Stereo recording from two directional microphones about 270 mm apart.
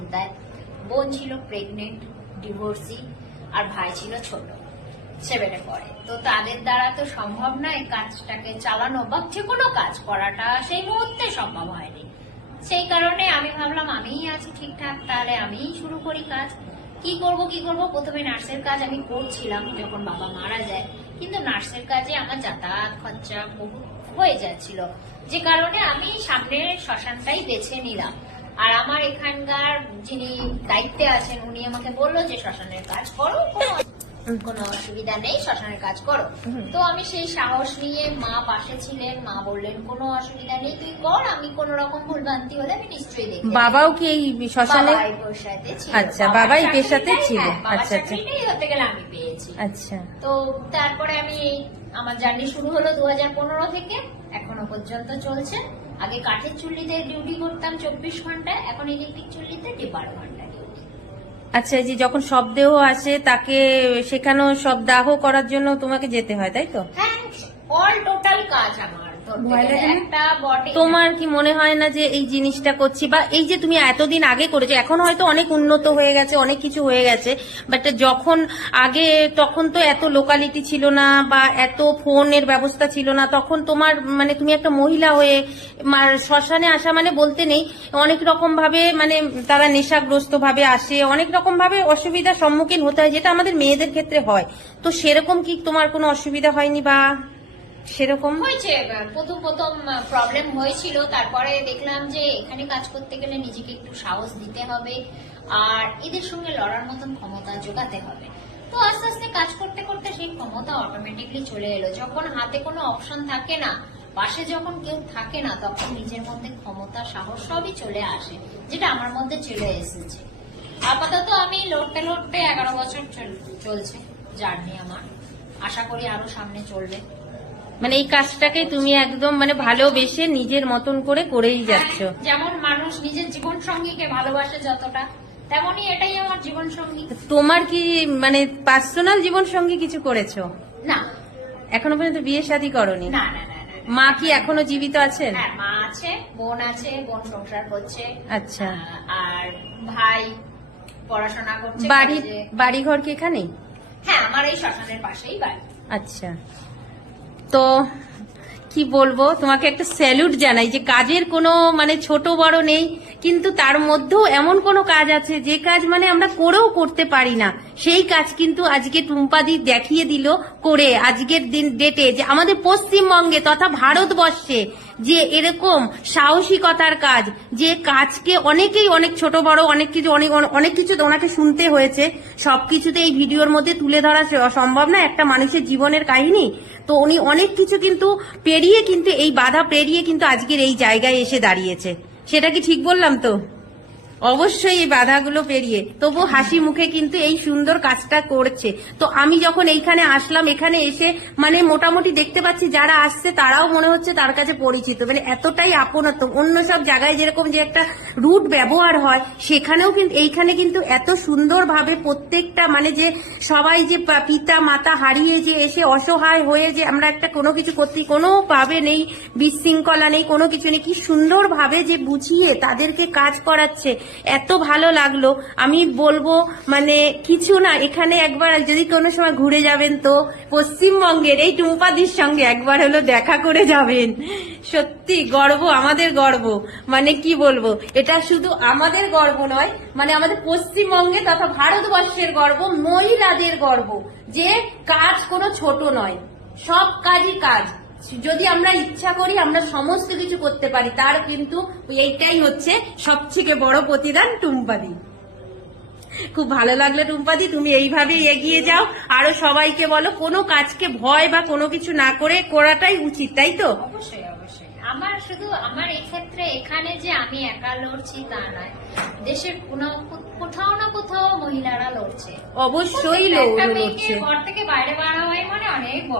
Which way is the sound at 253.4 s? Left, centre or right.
Centre.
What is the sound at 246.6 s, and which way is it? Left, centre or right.
A woman's voice, centre.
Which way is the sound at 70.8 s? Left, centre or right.
Centre.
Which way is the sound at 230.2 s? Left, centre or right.
Centre.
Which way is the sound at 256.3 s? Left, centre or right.
Centre.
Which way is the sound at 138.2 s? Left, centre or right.
Centre.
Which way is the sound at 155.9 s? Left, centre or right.
Centre.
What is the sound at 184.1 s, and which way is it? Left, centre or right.
A woman's voice, centre.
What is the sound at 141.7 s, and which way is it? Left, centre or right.
A woman's voice, centre.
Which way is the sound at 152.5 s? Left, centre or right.
Centre.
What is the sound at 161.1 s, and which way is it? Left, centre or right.
A woman's voice, centre.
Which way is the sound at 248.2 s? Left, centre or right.
Centre.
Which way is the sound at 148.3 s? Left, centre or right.
Centre.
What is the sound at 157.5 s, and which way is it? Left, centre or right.
A woman's voice, centre.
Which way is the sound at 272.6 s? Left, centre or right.
Centre.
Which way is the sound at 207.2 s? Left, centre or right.
Centre.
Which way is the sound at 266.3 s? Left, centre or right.
Centre.